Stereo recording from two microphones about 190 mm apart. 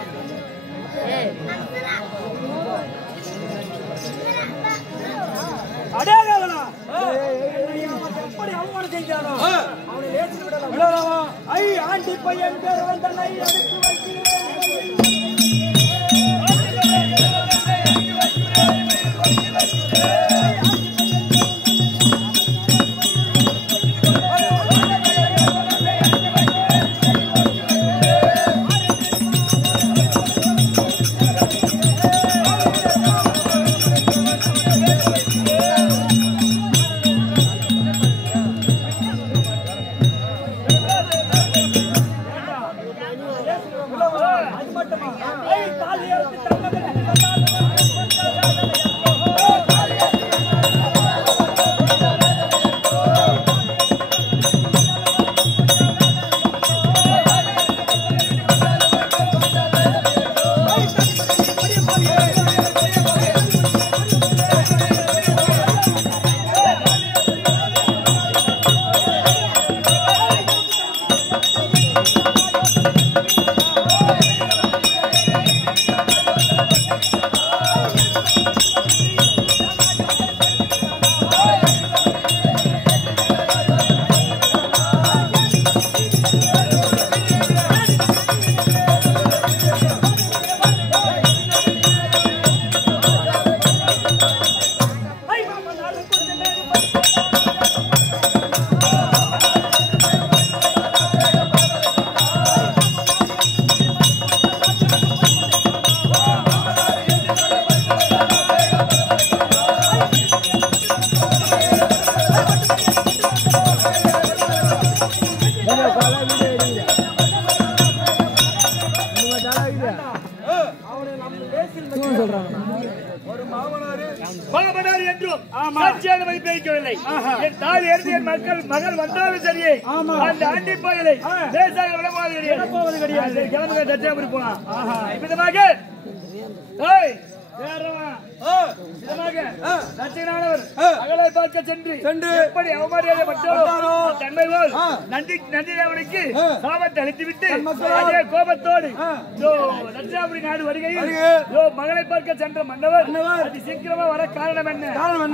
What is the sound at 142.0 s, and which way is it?
A man's voice, 10° right (ahead or behind).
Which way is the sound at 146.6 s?
Centre (ahead or behind).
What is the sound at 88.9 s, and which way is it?
Music, 5° left (ahead or behind).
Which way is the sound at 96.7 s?
5° left (ahead or behind).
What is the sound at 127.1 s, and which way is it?
Speech, 10° left (ahead or behind).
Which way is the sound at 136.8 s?
Centre (ahead or behind).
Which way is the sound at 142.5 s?
15° left (ahead or behind).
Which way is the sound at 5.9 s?
10° left (ahead or behind).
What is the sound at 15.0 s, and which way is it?
Music, centre (ahead or behind).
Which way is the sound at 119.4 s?
15° left (ahead or behind).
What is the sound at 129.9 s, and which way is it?
Speech, 20° left (ahead or behind).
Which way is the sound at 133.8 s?
20° left (ahead or behind).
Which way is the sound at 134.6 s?
10° right (ahead or behind).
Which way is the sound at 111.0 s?
Centre (ahead or behind).